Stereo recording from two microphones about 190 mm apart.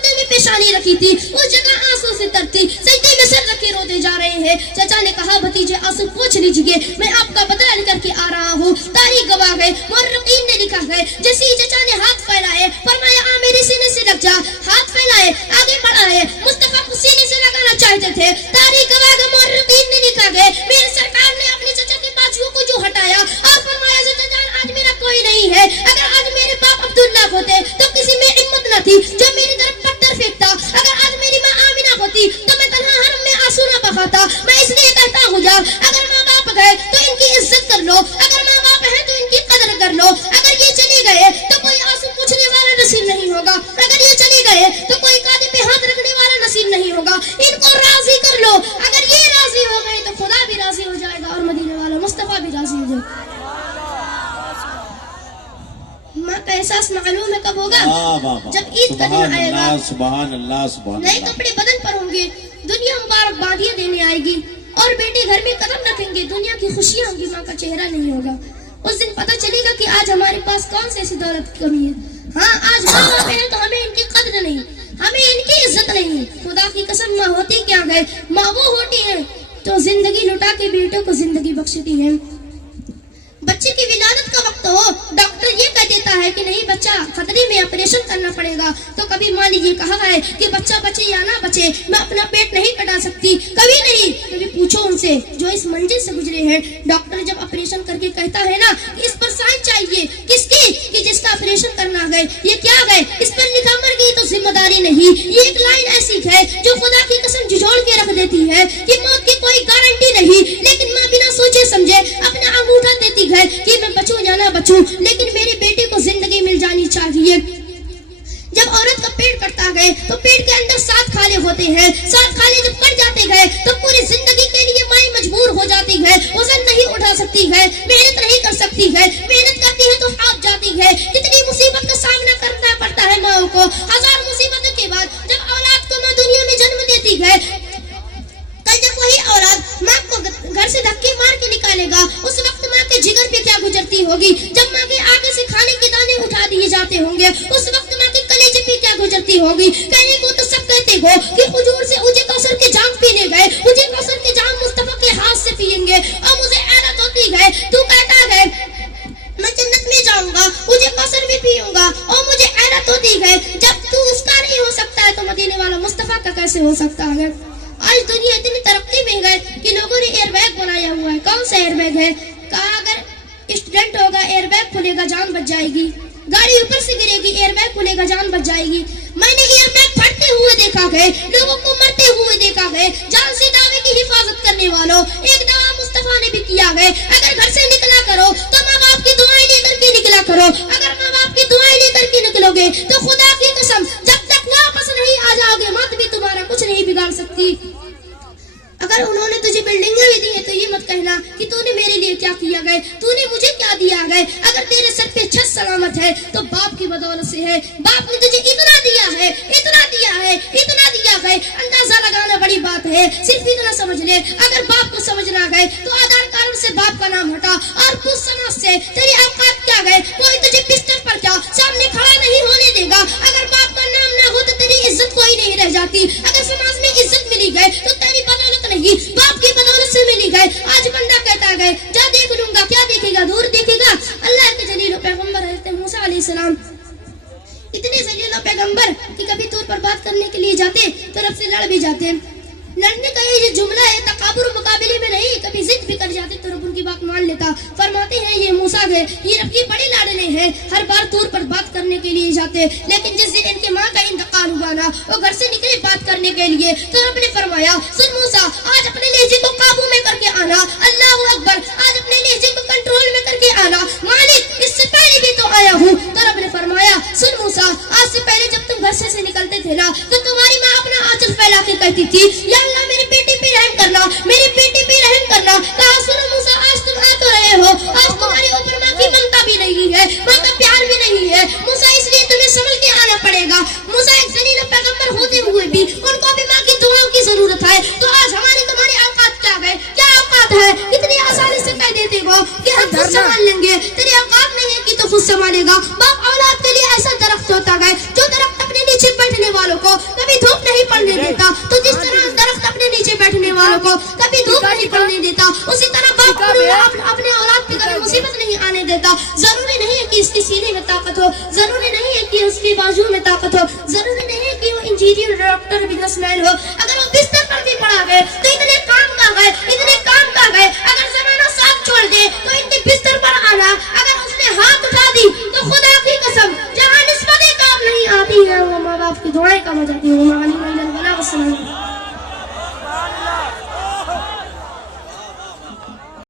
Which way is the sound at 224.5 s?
55° left (ahead or behind).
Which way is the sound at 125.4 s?
55° left (ahead or behind).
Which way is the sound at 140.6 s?
55° left (ahead or behind).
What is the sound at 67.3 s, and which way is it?
A woman's voice, 55° left (ahead or behind).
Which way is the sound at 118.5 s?
55° left (ahead or behind).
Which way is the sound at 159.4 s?
55° left (ahead or behind).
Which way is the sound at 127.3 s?
55° left (ahead or behind).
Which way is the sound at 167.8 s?
55° left (ahead or behind).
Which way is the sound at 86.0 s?
60° left (ahead or behind).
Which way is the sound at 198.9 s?
55° left (ahead or behind).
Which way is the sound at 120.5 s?
55° left (ahead or behind).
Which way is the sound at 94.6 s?
55° left (ahead or behind).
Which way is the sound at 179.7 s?
55° left (ahead or behind).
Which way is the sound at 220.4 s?
55° left (ahead or behind).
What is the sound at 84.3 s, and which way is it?
Speech, 60° left (ahead or behind).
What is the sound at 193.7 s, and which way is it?
Music, 55° left (ahead or behind).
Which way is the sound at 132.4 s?
55° left (ahead or behind).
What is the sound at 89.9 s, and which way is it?
A woman's voice, 55° left (ahead or behind).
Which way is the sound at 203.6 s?
55° left (ahead or behind).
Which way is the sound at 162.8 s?
55° left (ahead or behind).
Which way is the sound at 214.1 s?
55° left (ahead or behind).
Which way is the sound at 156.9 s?
55° left (ahead or behind).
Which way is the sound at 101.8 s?
60° left (ahead or behind).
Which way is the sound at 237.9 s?
55° left (ahead or behind).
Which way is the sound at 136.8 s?
55° left (ahead or behind).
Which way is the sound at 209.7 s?
55° left (ahead or behind).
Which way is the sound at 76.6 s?
60° left (ahead or behind).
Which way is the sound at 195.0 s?
55° left (ahead or behind).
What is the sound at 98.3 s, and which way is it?
A woman's voice, 55° left (ahead or behind).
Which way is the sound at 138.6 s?
55° left (ahead or behind).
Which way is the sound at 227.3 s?
55° left (ahead or behind).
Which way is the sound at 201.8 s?
60° left (ahead or behind).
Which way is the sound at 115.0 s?
55° left (ahead or behind).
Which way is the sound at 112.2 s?
60° left (ahead or behind).